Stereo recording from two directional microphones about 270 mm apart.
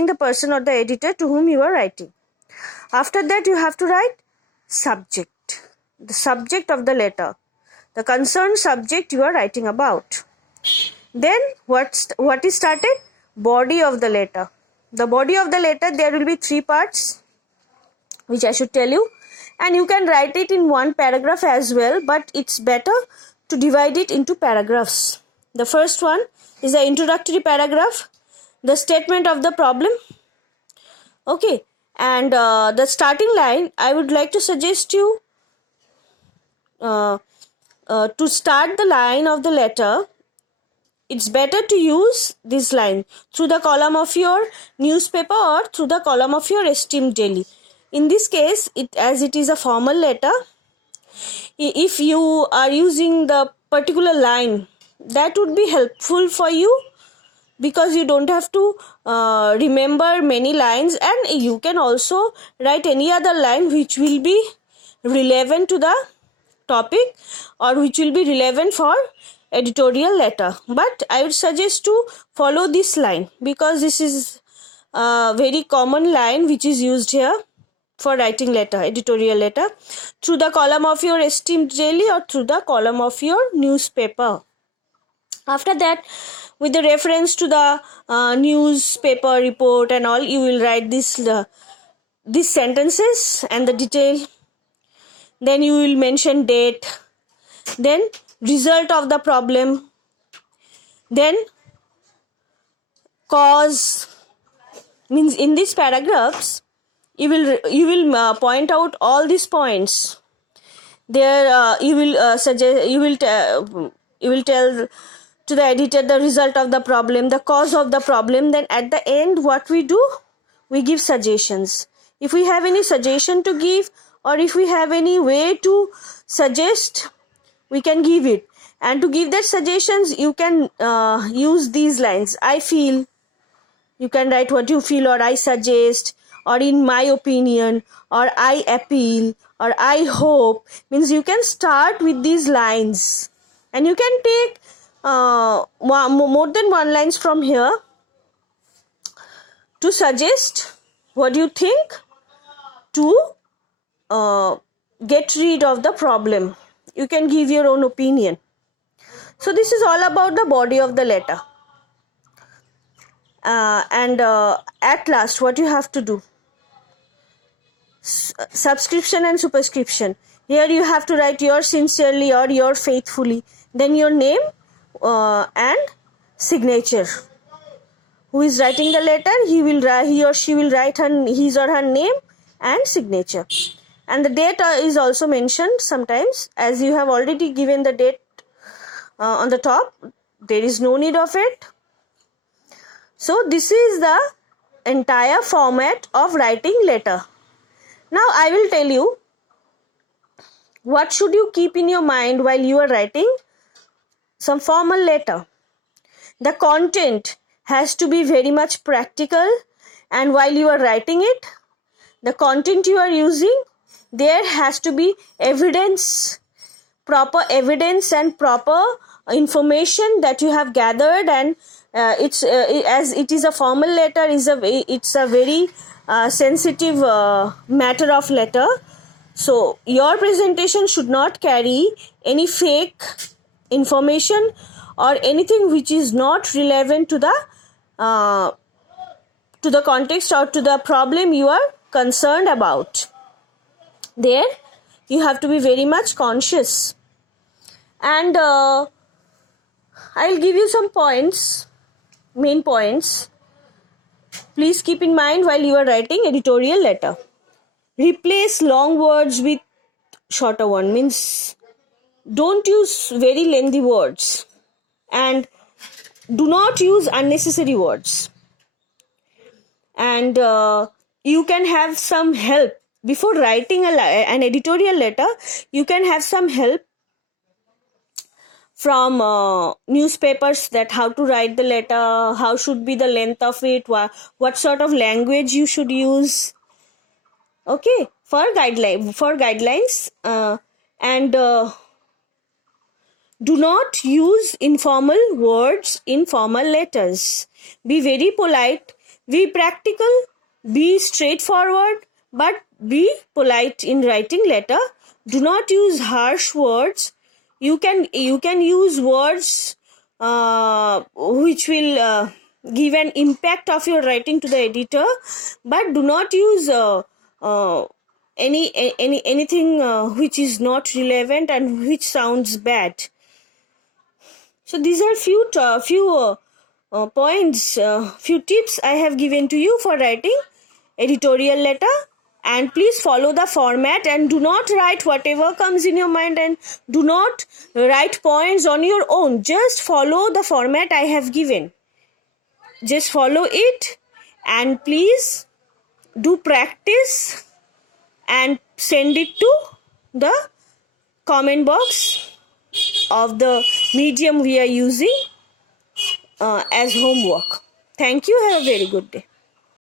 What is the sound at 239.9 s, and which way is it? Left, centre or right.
Speech, centre.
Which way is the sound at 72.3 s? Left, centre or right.
Centre.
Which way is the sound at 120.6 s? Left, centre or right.
Centre.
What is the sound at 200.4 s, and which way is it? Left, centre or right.
A woman's voice, centre.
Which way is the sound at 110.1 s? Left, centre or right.
Centre.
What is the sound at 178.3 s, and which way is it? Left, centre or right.
Speech, centre.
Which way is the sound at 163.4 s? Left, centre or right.
Centre.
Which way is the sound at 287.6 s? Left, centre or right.
Left.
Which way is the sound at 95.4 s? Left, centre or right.
Centre.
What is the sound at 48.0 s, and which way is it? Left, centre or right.
A woman's voice, centre.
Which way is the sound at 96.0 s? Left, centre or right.
Centre.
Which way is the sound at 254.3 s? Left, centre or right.
Centre.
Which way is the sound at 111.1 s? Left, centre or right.
Centre.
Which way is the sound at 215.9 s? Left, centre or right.
Centre.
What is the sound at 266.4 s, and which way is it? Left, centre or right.
Speech, left.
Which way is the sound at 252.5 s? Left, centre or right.
Centre.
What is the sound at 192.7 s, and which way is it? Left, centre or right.
A woman's voice, centre.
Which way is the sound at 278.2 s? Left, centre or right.
Left.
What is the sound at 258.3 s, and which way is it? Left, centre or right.
Speech, left.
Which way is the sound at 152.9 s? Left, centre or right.
Centre.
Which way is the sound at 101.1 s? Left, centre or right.
Centre.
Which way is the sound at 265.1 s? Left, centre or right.
Left.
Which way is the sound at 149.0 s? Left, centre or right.
Centre.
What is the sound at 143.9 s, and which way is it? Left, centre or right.
Speech, centre.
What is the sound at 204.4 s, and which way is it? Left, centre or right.
A woman's voice, centre.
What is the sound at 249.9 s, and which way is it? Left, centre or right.
A woman's voice, centre.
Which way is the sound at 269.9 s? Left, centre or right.
Left.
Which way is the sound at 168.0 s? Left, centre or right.
Centre.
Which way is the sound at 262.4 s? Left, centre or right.
Left.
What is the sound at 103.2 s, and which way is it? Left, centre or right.
A woman's voice, centre.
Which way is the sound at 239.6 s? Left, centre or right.
Centre.